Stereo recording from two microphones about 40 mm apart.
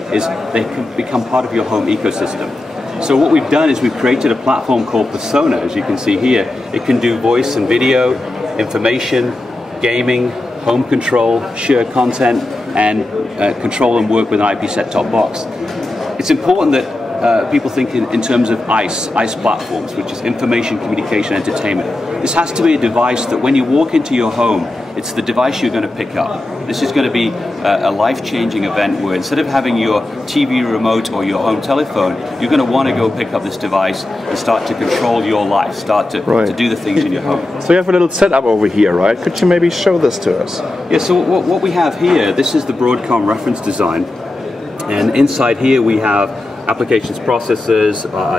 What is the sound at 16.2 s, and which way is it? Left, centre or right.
A man's voice, centre.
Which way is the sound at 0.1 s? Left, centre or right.
Centre.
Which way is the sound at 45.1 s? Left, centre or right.
Centre.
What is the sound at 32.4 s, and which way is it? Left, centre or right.
A man's voice, centre.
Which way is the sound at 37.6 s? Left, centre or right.
Right.